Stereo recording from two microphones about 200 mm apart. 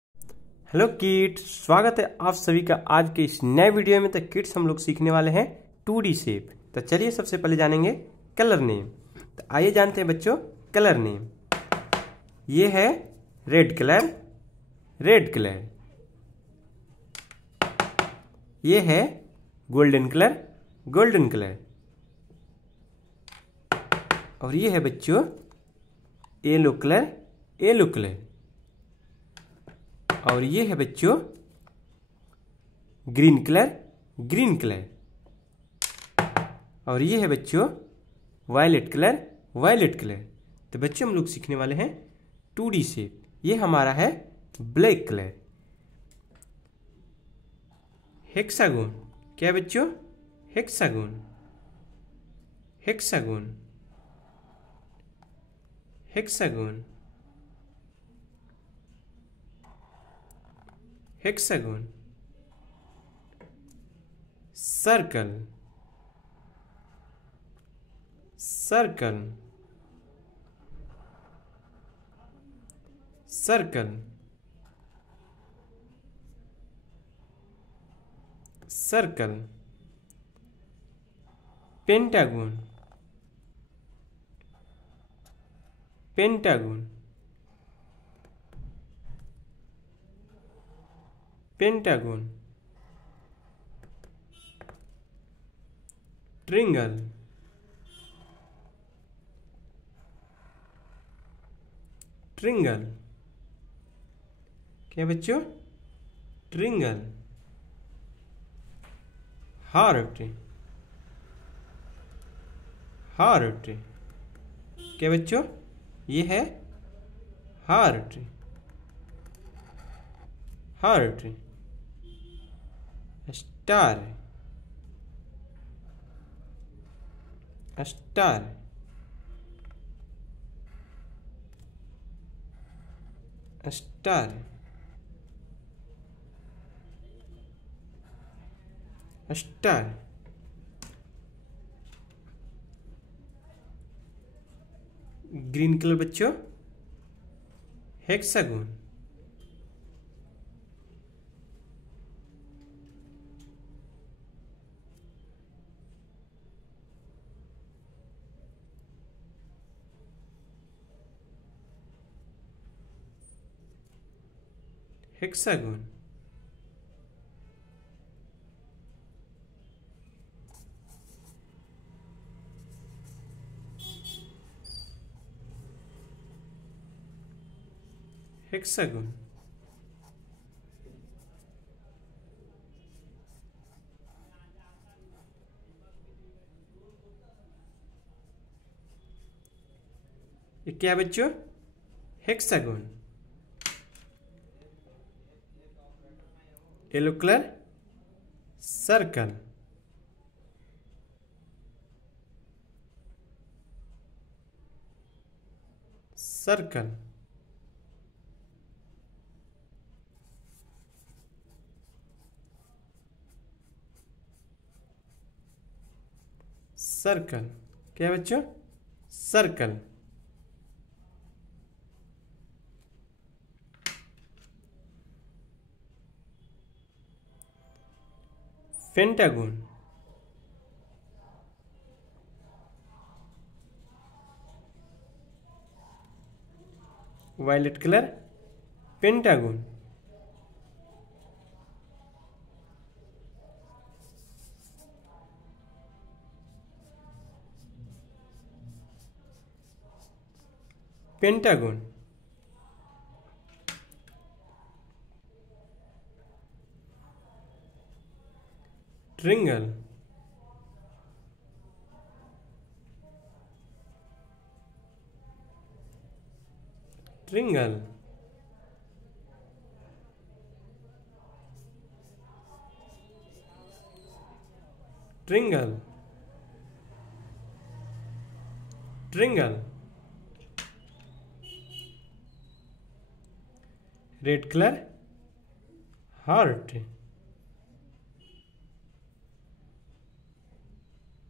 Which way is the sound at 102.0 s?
40° left (ahead or behind).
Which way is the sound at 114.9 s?
40° left (ahead or behind).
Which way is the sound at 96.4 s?
40° left (ahead or behind).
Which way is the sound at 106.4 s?
40° left (ahead or behind).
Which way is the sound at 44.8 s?
20° left (ahead or behind).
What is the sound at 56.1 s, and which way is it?
Speech, 45° left (ahead or behind).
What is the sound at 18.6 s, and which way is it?
A man's voice, 15° left (ahead or behind).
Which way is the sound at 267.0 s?
45° left (ahead or behind).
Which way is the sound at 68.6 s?
35° left (ahead or behind).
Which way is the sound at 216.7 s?
40° left (ahead or behind).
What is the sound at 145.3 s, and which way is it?
Speech, 50° left (ahead or behind).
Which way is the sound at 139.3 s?
35° left (ahead or behind).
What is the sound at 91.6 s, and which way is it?
Speech, 40° left (ahead or behind).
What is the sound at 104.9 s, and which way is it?
Speech, 40° left (ahead or behind).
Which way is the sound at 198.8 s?
45° left (ahead or behind).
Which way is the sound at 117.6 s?
35° left (ahead or behind).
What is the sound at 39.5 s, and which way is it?
Speech, 25° left (ahead or behind).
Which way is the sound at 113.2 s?
35° left (ahead or behind).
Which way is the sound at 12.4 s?
15° left (ahead or behind).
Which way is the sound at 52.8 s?
45° left (ahead or behind).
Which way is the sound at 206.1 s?
45° left (ahead or behind).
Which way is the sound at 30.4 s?
25° left (ahead or behind).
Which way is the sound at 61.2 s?
45° left (ahead or behind).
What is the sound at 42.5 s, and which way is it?
Speech, 30° left (ahead or behind).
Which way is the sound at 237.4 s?
40° left (ahead or behind).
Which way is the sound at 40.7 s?
40° left (ahead or behind).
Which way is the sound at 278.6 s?
45° left (ahead or behind).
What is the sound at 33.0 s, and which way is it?
Speech, 15° left (ahead or behind).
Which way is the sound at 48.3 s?
45° left (ahead or behind).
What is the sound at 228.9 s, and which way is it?
Speech, 40° left (ahead or behind).